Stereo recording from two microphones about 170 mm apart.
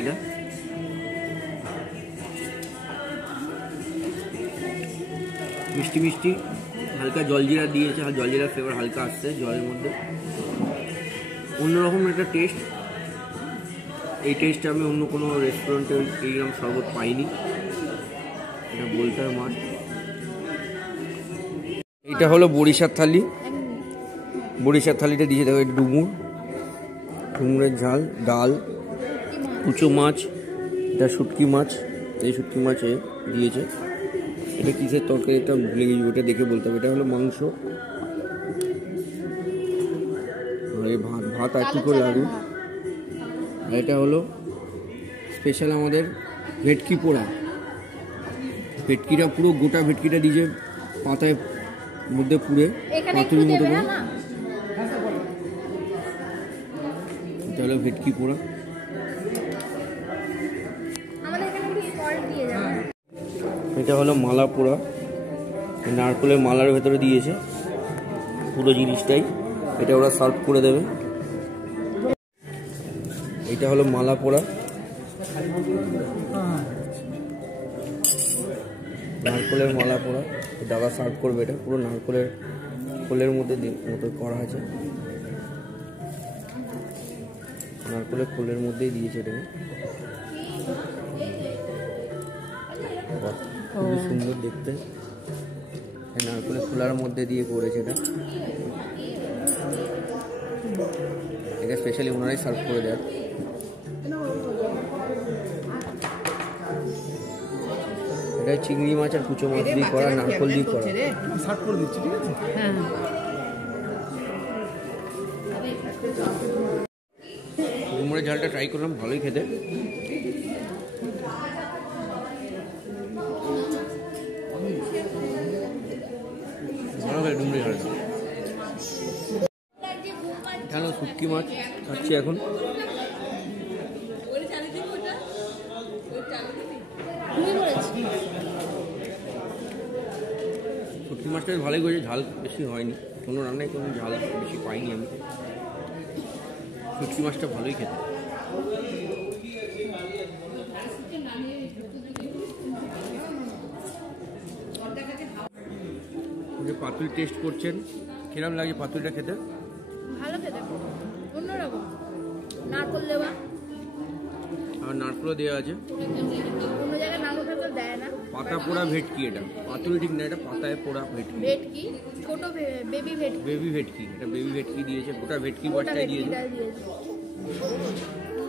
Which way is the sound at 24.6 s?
Centre (ahead or behind).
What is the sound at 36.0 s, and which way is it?
Speech, 50° right (ahead or behind).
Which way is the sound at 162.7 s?
10° right (ahead or behind).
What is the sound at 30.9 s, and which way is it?
Speech, 10° right (ahead or behind).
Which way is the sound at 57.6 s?
50° right (ahead or behind).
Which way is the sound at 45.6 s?
40° right (ahead or behind).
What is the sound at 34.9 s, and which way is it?
Speech, 40° right (ahead or behind).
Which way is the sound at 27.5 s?
15° left (ahead or behind).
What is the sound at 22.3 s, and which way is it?
A man's voice, 5° right (ahead or behind).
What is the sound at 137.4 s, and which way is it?
Chatter, 55° right (ahead or behind).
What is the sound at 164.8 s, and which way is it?
A man's voice, centre (ahead or behind).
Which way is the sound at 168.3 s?
5° right (ahead or behind).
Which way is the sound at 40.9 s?
20° right (ahead or behind).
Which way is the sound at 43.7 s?
30° right (ahead or behind).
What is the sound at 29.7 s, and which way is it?
A man's voice, centre (ahead or behind).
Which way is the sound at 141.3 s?
10° right (ahead or behind).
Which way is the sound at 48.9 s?
50° right (ahead or behind).